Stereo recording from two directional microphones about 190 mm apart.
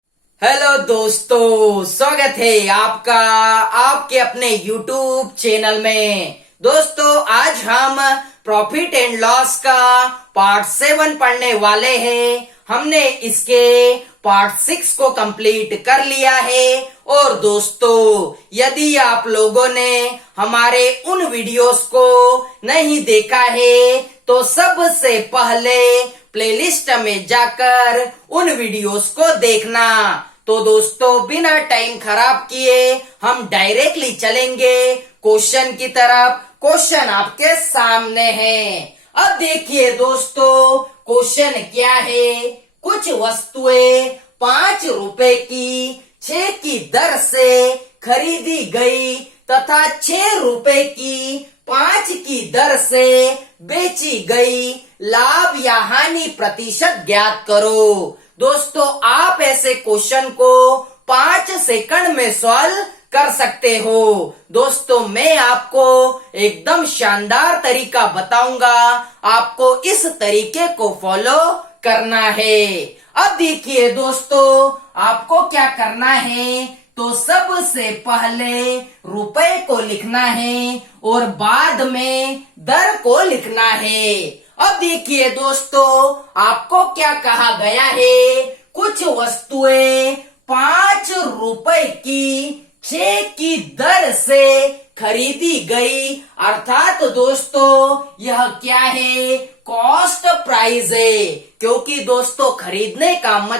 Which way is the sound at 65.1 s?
5° right (ahead or behind).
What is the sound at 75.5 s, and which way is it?
A woman's voice, 15° left (ahead or behind).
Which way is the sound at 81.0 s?
Centre (ahead or behind).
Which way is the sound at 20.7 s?
Centre (ahead or behind).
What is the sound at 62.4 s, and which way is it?
Speech, 10° right (ahead or behind).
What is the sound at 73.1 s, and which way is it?
Music, centre (ahead or behind).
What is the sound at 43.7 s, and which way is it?
Speech, 25° left (ahead or behind).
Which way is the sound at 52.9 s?
25° left (ahead or behind).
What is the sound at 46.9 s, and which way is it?
Speech, 20° left (ahead or behind).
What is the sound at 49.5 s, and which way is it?
Speech, 20° left (ahead or behind).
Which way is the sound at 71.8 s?
5° right (ahead or behind).